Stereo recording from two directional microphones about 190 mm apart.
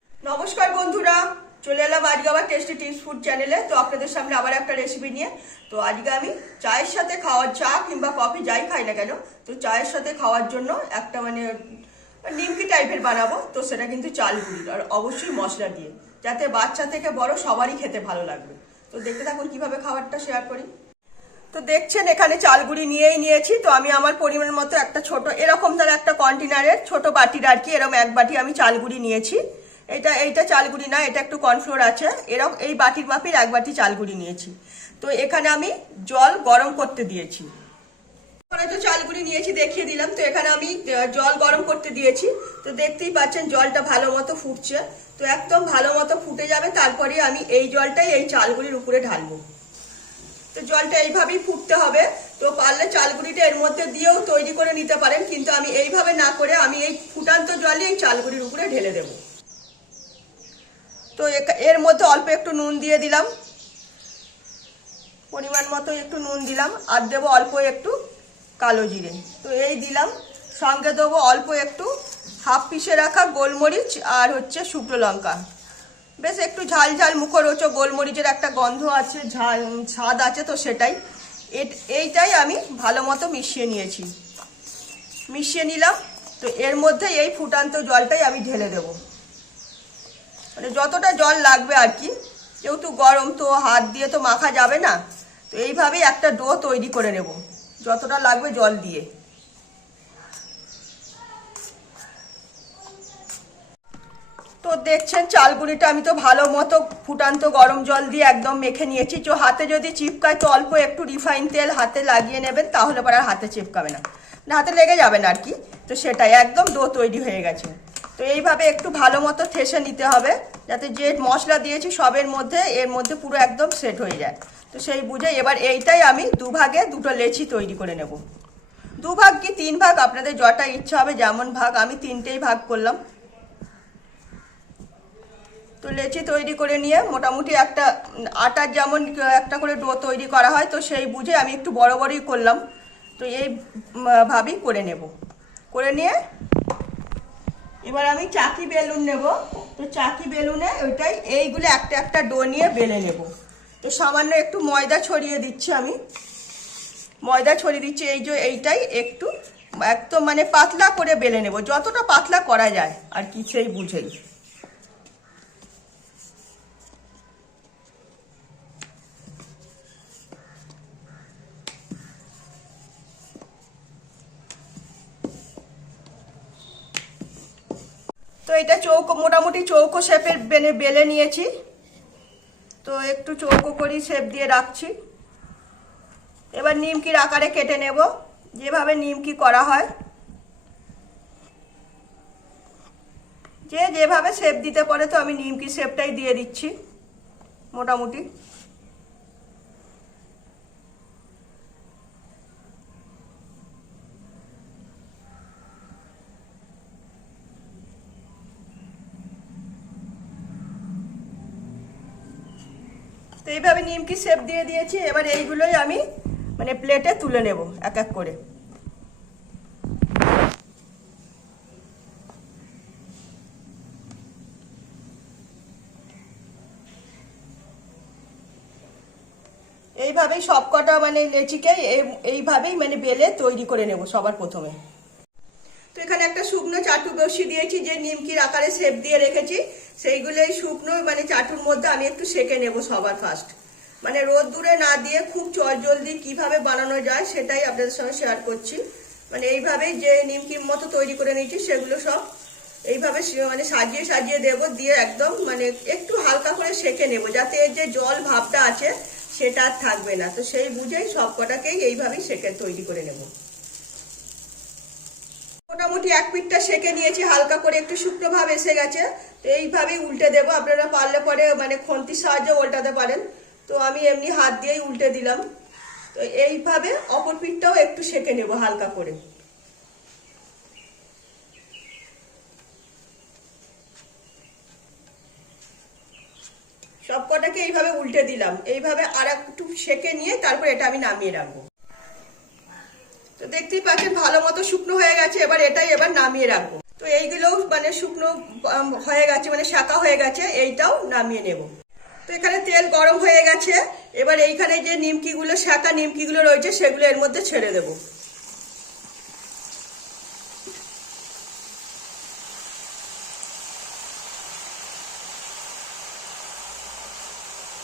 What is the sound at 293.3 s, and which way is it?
A woman's voice, 55° right (ahead or behind).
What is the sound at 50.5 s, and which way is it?
A woman's voice, 55° right (ahead or behind).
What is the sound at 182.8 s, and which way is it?
A woman's voice, 5° right (ahead or behind).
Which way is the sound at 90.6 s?
5° right (ahead or behind).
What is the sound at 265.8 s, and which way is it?
A woman's voice, 50° right (ahead or behind).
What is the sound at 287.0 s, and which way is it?
A woman's voice, 50° right (ahead or behind).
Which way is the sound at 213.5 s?
Centre (ahead or behind).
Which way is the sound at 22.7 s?
10° right (ahead or behind).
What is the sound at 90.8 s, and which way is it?
A woman's voice, 5° right (ahead or behind).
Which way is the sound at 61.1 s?
5° right (ahead or behind).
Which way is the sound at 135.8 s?
Centre (ahead or behind).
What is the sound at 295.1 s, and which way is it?
A woman's voice, 50° right (ahead or behind).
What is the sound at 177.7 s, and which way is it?
Speech, 10° right (ahead or behind).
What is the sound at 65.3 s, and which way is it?
Speech, 10° right (ahead or behind).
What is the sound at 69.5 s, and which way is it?
A woman's voice, 15° right (ahead or behind).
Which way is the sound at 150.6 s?
10° right (ahead or behind).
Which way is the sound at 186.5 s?
5° right (ahead or behind).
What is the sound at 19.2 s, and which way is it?
A woman's voice, 20° right (ahead or behind).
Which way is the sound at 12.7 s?
20° right (ahead or behind).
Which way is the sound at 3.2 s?
25° right (ahead or behind).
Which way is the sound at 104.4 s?
Centre (ahead or behind).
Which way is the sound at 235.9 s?
55° right (ahead or behind).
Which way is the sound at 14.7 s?
20° right (ahead or behind).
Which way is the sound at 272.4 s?
45° right (ahead or behind).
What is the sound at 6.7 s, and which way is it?
A woman's voice, 20° right (ahead or behind).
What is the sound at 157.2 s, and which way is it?
A woman's voice, 10° right (ahead or behind).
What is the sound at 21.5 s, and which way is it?
A woman's voice, 10° right (ahead or behind).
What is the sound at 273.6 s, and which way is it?
A woman's voice, 45° right (ahead or behind).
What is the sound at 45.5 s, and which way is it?
A woman's voice, 50° right (ahead or behind).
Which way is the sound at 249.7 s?
55° right (ahead or behind).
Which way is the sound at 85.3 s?
Centre (ahead or behind).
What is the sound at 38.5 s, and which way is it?
A woman's voice, 60° right (ahead or behind).